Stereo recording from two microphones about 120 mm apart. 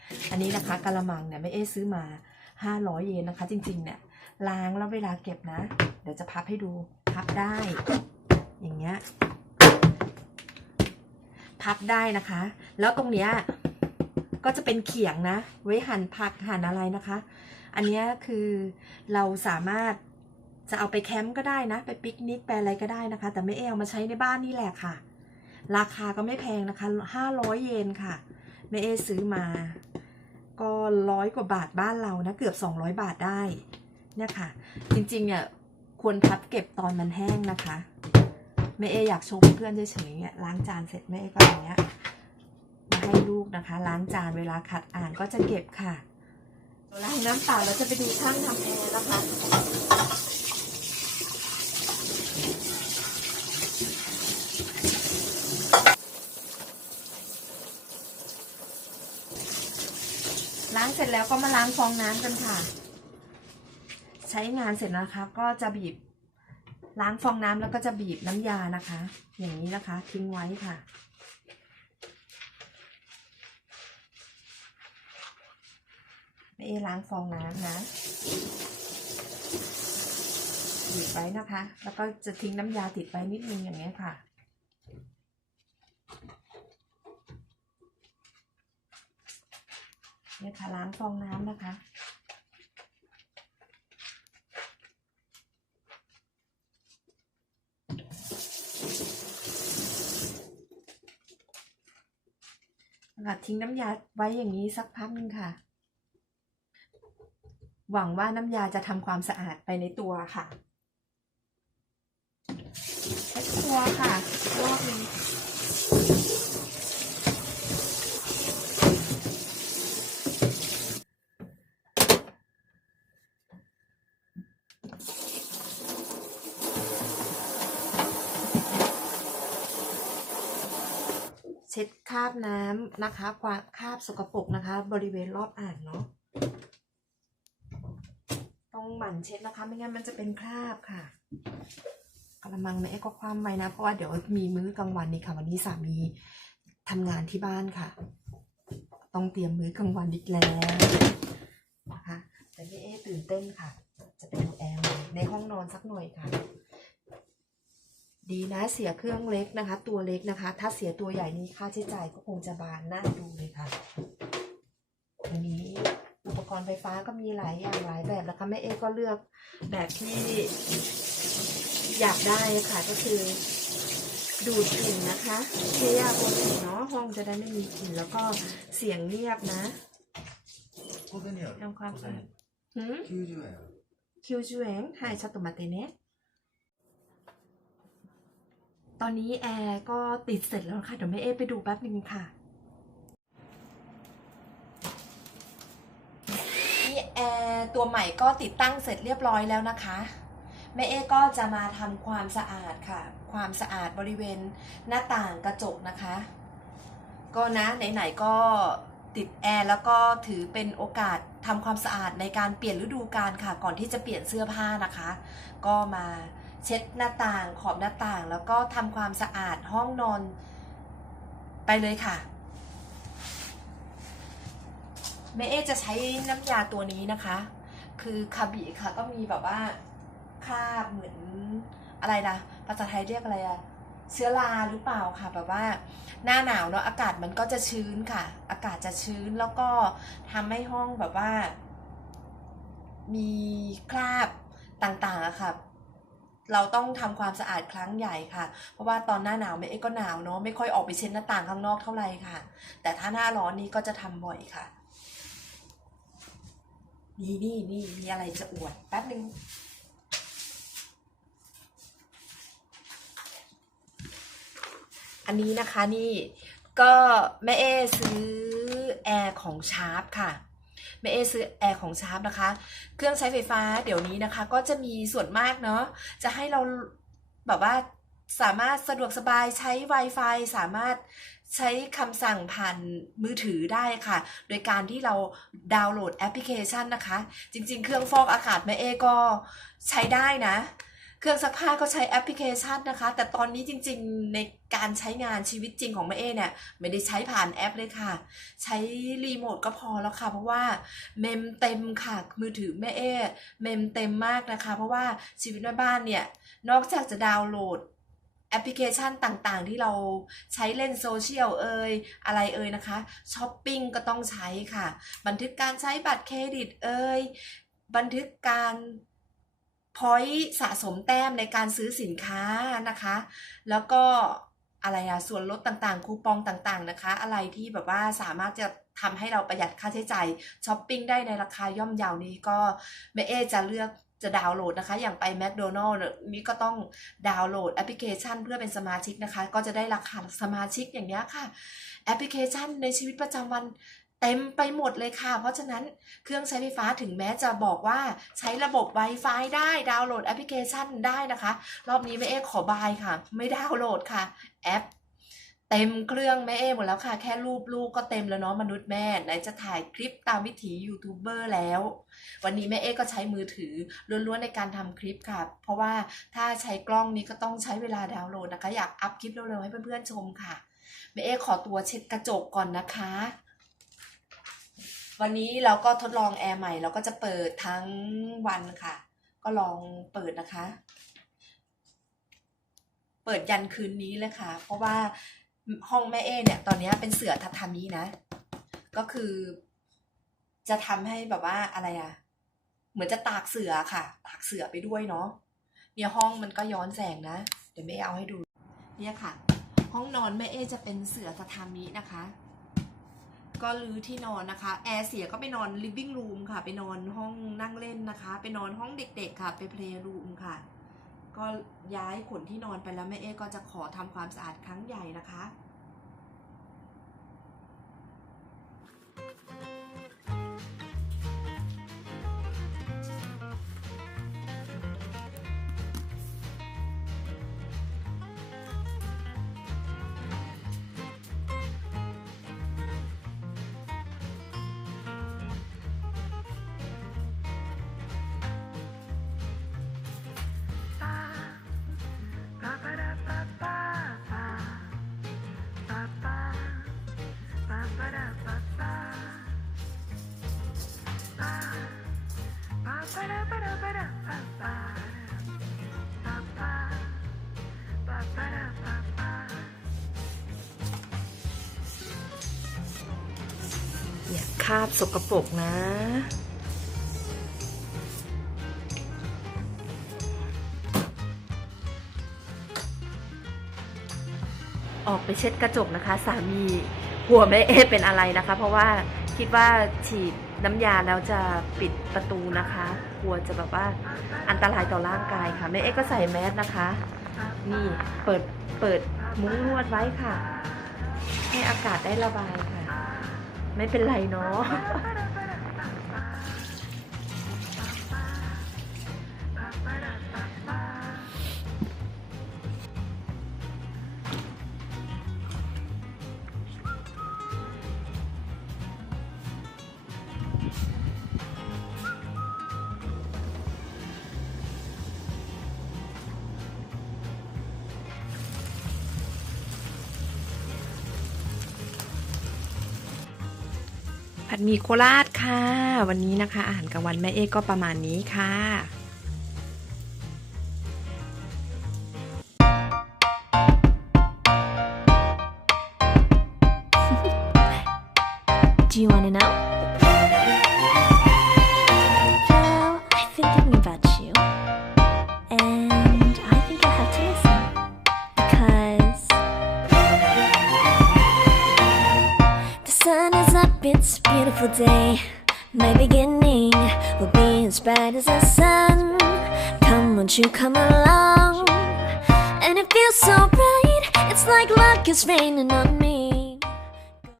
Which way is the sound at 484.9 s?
Centre (ahead or behind).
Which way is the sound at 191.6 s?
10° left (ahead or behind).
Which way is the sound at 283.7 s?
Centre (ahead or behind).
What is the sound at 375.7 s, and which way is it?
Speech, centre (ahead or behind).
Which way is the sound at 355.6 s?
Centre (ahead or behind).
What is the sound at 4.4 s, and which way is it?
A woman's voice, centre (ahead or behind).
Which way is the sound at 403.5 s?
10° left (ahead or behind).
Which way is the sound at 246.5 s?
5° left (ahead or behind).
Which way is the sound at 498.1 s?
Centre (ahead or behind).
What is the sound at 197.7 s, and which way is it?
A woman's voice, centre (ahead or behind).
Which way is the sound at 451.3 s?
Centre (ahead or behind).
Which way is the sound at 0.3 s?
Centre (ahead or behind).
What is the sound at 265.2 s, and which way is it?
Speech, centre (ahead or behind).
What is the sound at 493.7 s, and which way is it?
Speech, centre (ahead or behind).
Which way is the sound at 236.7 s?
Centre (ahead or behind).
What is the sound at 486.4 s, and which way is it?
Speech, centre (ahead or behind).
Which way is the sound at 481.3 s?
Centre (ahead or behind).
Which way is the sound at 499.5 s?
Centre (ahead or behind).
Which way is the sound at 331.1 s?
5° left (ahead or behind).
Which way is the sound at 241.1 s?
Centre (ahead or behind).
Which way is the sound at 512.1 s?
Centre (ahead or behind).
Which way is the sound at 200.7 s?
10° left (ahead or behind).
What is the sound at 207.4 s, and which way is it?
A woman's voice, 10° right (ahead or behind).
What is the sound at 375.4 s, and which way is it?
A woman's voice, 10° right (ahead or behind).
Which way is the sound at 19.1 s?
Centre (ahead or behind).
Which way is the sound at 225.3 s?
10° left (ahead or behind).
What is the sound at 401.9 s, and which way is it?
Music, 5° left (ahead or behind).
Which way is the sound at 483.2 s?
20° left (ahead or behind).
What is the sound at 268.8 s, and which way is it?
A woman's voice, 10° right (ahead or behind).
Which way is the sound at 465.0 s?
Centre (ahead or behind).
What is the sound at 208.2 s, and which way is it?
A woman's voice, 5° left (ahead or behind).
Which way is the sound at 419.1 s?
Centre (ahead or behind).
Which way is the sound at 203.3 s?
Centre (ahead or behind).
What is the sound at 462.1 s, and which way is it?
Music, centre (ahead or behind).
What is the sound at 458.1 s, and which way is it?
Music, centre (ahead or behind).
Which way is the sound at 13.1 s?
Centre (ahead or behind).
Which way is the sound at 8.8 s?
Centre (ahead or behind).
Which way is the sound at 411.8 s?
15° left (ahead or behind).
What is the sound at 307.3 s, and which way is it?
A woman's voice, 10° left (ahead or behind).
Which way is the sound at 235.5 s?
5° right (ahead or behind).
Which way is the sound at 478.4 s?
Centre (ahead or behind).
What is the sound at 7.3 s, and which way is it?
A woman's voice, 5° right (ahead or behind).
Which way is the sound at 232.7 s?
5° right (ahead or behind).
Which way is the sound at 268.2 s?
10° right (ahead or behind).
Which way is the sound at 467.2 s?
Centre (ahead or behind).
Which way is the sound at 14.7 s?
5° right (ahead or behind).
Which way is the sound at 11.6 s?
Centre (ahead or behind).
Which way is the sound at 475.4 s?
20° left (ahead or behind).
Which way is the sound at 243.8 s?
Centre (ahead or behind).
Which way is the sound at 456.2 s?
Centre (ahead or behind).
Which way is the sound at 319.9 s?
Centre (ahead or behind).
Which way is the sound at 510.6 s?
Centre (ahead or behind).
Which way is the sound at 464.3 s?
5° left (ahead or behind).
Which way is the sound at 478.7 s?
15° left (ahead or behind).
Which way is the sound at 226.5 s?
15° right (ahead or behind).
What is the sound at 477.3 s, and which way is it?
Speech, 15° left (ahead or behind).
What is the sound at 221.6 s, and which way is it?
A woman's voice, centre (ahead or behind).